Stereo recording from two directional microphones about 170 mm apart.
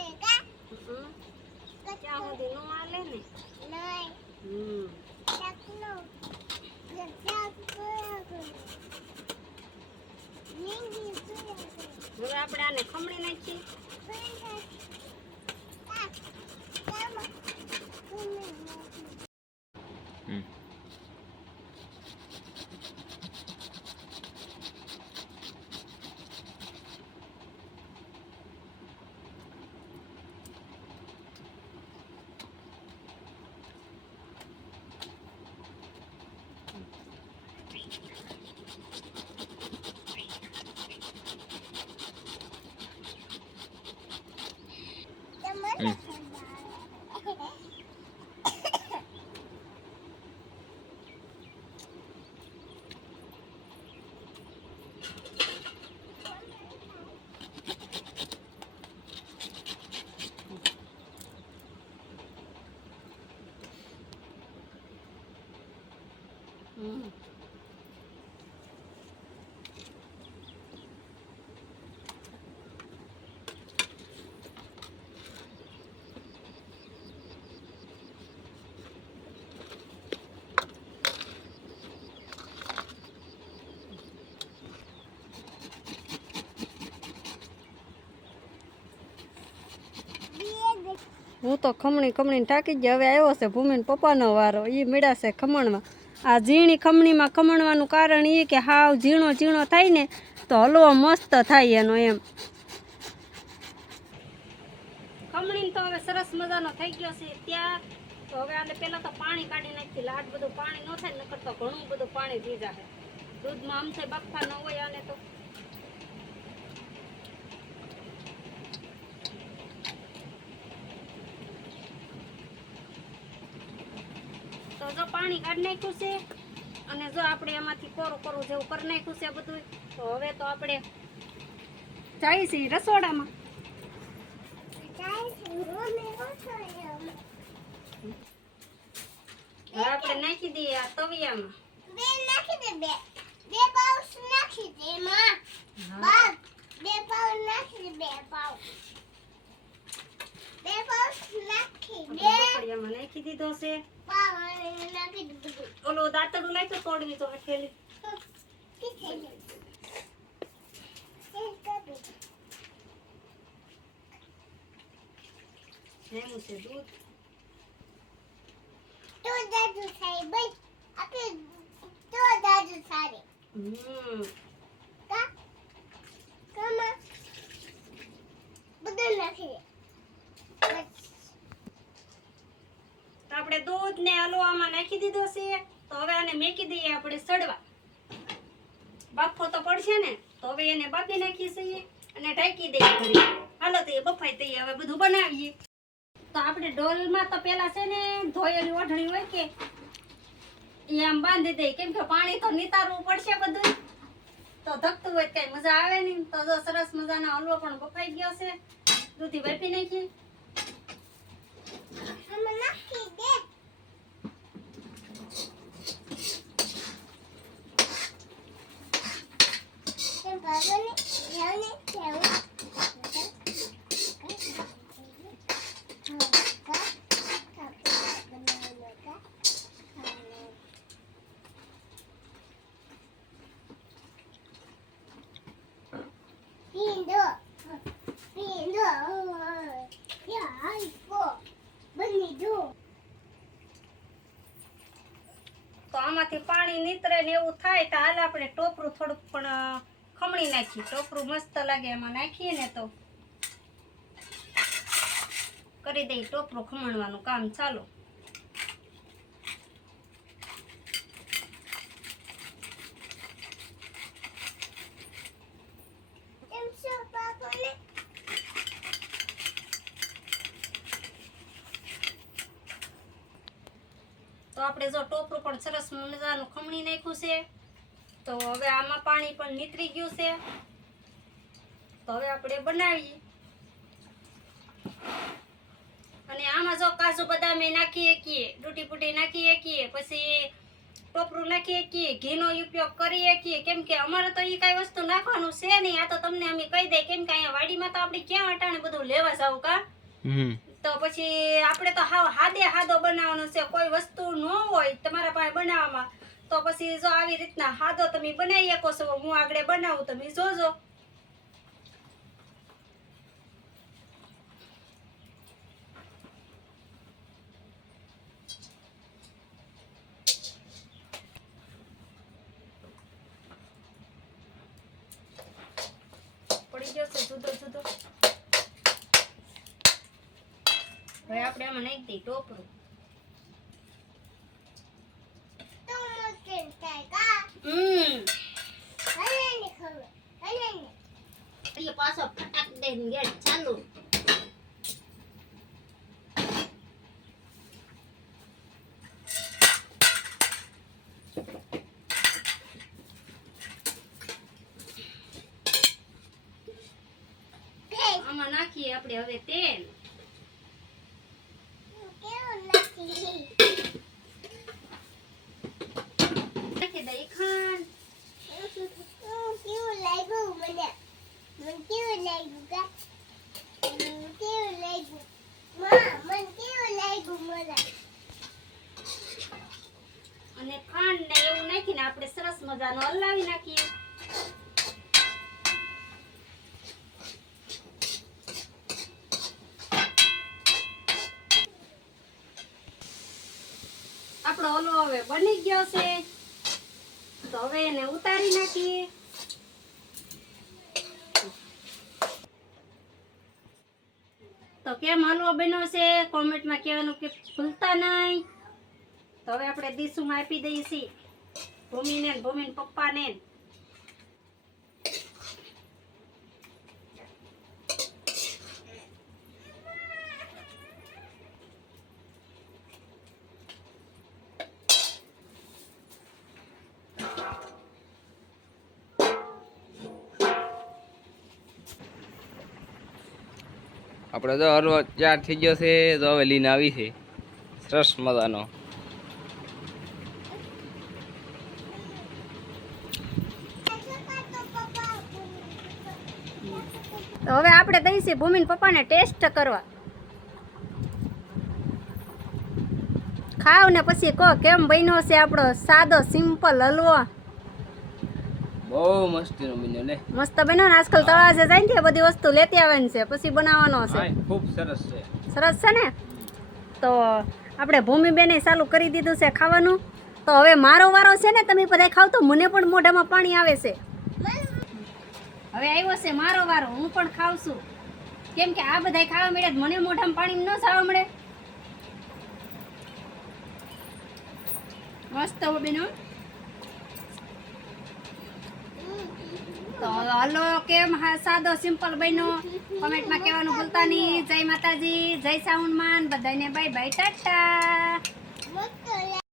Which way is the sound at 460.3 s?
15° left (ahead or behind).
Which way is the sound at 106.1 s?
10° right (ahead or behind).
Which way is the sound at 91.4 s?
Centre (ahead or behind).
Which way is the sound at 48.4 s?
20° left (ahead or behind).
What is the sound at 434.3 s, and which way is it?
Speech, centre (ahead or behind).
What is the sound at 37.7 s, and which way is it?
Vehicle, centre (ahead or behind).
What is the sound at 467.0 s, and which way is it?
A woman's voice, centre (ahead or behind).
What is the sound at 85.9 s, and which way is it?
Wood, centre (ahead or behind).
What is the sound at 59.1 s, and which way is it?
Rub, centre (ahead or behind).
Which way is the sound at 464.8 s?
Centre (ahead or behind).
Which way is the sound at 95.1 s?
Centre (ahead or behind).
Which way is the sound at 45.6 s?
Centre (ahead or behind).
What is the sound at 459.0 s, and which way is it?
Speech, centre (ahead or behind).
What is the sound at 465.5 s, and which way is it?
A woman's voice, 15° left (ahead or behind).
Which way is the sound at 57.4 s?
Centre (ahead or behind).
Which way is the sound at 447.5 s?
10° left (ahead or behind).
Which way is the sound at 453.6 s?
10° left (ahead or behind).